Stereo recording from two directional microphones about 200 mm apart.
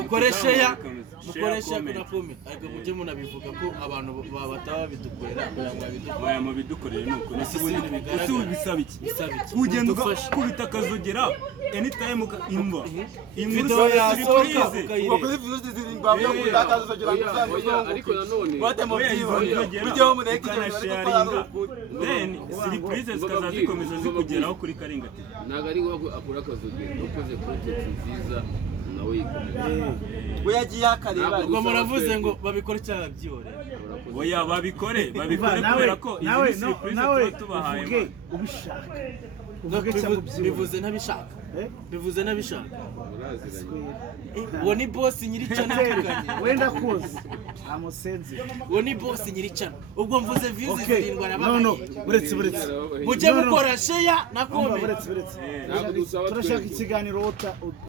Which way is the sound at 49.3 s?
40° right (ahead or behind).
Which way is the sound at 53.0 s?
35° right (ahead or behind).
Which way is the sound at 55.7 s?
60° right (ahead or behind).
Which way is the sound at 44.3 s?
40° right (ahead or behind).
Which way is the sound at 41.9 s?
40° right (ahead or behind).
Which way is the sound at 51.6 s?
65° right (ahead or behind).